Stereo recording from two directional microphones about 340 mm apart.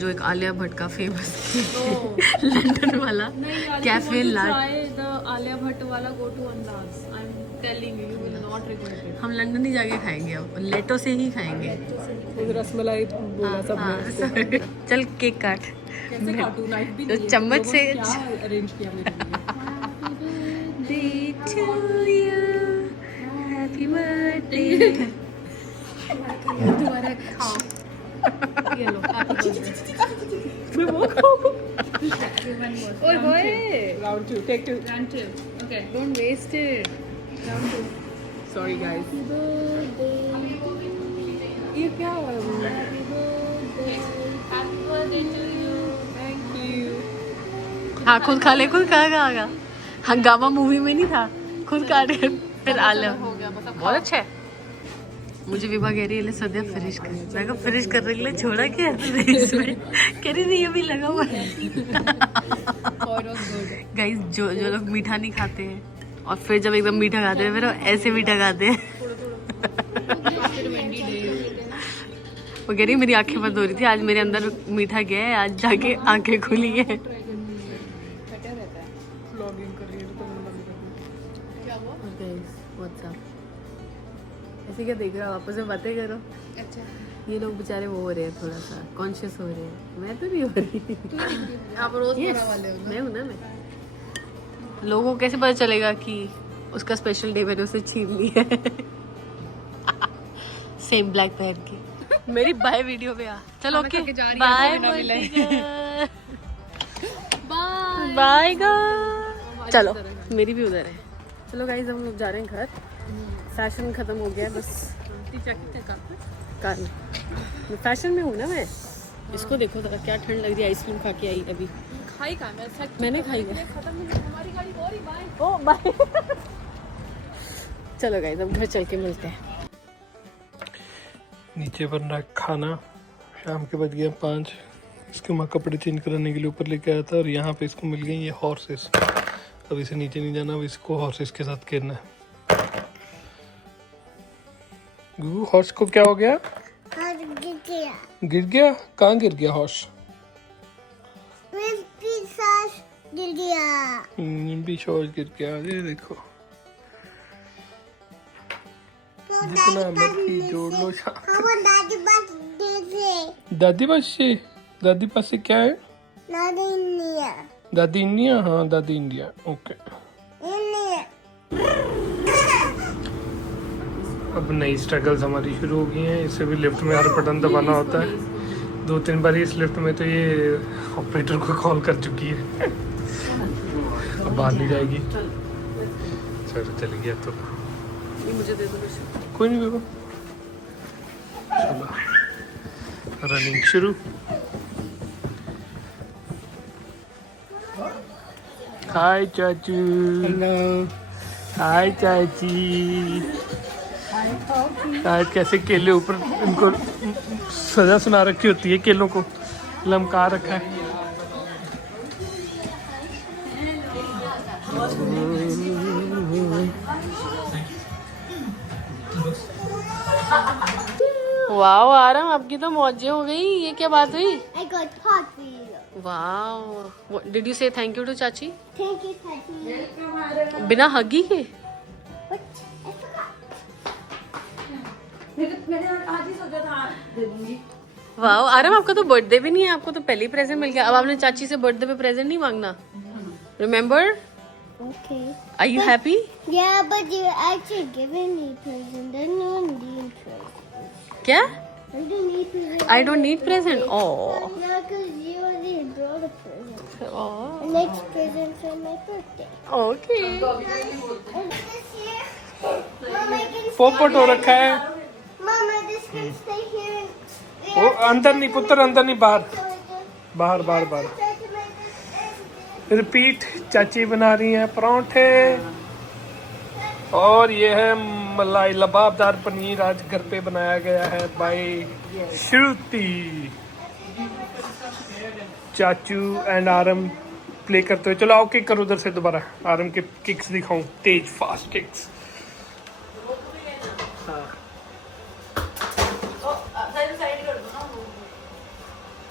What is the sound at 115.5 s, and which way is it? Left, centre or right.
Speech, right.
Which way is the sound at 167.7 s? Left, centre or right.
Centre.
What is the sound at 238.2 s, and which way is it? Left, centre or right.
A woman's voice, centre.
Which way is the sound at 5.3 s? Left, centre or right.
Centre.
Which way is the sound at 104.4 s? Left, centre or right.
Centre.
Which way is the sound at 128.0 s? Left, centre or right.
Centre.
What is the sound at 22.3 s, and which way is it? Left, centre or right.
Child singing, centre.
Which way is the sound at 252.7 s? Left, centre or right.
Centre.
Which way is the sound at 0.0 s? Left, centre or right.
Centre.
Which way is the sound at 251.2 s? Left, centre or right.
Centre.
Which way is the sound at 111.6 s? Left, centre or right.
Centre.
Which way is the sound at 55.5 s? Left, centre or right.
Centre.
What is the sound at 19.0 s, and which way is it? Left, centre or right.
Music, centre.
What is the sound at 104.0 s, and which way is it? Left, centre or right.
Speech, right.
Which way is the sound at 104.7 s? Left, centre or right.
Centre.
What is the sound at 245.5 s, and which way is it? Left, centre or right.
A woman's voice, centre.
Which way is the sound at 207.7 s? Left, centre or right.
Centre.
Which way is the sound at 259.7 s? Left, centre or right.
Centre.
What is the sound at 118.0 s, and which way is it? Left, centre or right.
Speech, centre.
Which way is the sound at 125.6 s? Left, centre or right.
Centre.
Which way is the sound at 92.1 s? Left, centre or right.
Right.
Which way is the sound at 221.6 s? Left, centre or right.
Centre.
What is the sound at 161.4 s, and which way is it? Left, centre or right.
Child singing, right.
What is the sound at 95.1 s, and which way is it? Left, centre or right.
A woman's voice, centre.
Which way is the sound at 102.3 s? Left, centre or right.
Centre.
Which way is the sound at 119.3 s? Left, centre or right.
Left.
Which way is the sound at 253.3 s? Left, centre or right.
Centre.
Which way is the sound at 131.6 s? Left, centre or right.
Centre.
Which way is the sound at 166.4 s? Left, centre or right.
Centre.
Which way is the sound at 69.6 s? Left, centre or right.
Centre.